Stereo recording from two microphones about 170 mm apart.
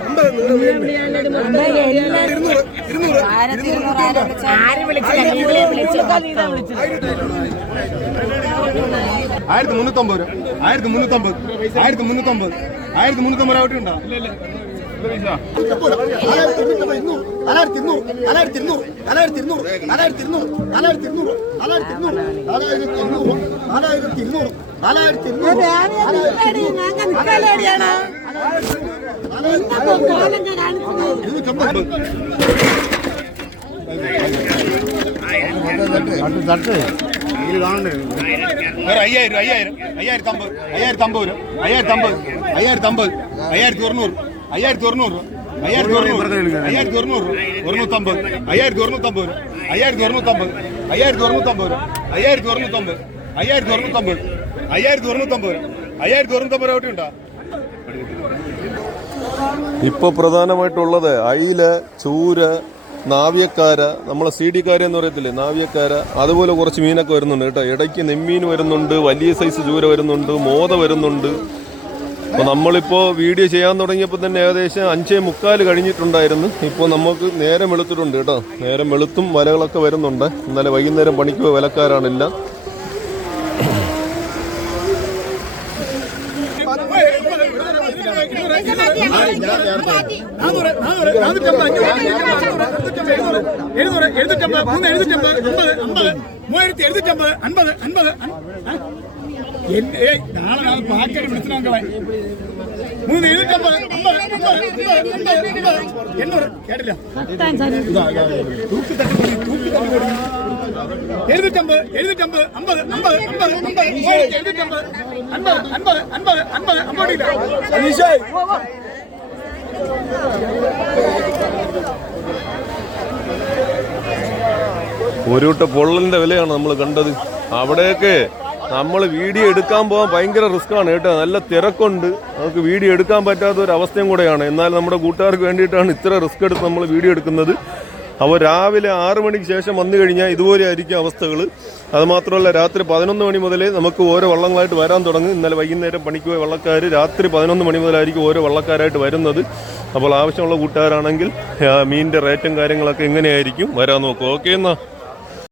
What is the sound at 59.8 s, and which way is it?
Speech, 25° right (ahead or behind).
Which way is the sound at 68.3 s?
5° right (ahead or behind).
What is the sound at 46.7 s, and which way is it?
A man's voice, 45° right (ahead or behind).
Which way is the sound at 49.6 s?
60° right (ahead or behind).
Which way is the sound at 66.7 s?
35° right (ahead or behind).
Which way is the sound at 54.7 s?
50° right (ahead or behind).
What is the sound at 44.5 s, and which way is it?
A man's voice, 45° right (ahead or behind).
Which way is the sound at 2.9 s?
60° right (ahead or behind).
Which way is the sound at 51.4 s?
80° right.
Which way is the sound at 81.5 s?
35° right (ahead or behind).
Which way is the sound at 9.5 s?
55° right (ahead or behind).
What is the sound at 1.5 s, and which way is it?
Speech, 35° right (ahead or behind).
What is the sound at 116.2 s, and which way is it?
Speech, 20° right (ahead or behind).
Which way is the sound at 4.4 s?
40° right (ahead or behind).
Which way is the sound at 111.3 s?
50° right (ahead or behind).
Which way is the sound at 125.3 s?
15° right (ahead or behind).